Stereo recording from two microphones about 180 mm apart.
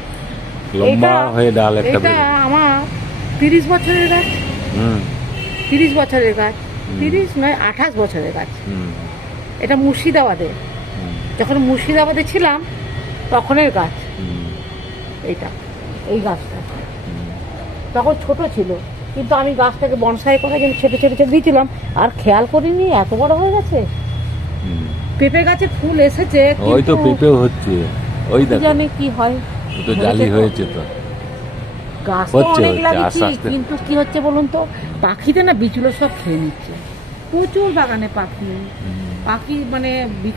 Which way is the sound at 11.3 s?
50° right (ahead or behind).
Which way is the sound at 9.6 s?
55° right (ahead or behind).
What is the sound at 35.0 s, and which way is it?
A woman's voice, 85° right.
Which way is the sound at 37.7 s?
70° right (ahead or behind).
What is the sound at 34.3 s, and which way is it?
Speech, 40° right (ahead or behind).